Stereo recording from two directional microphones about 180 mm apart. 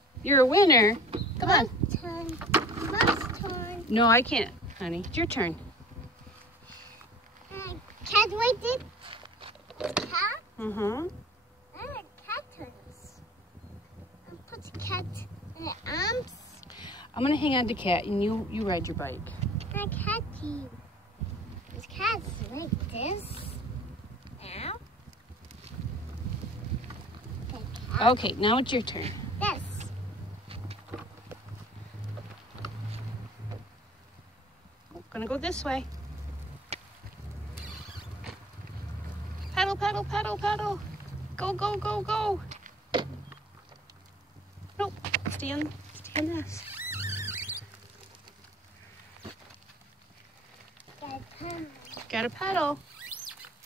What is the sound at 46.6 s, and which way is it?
Music, 10° right (ahead or behind).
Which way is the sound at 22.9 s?
35° left (ahead or behind).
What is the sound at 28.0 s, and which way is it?
Speech, 25° left (ahead or behind).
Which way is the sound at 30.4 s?
30° right (ahead or behind).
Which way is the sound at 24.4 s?
35° left (ahead or behind).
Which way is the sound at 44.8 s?
5° left (ahead or behind).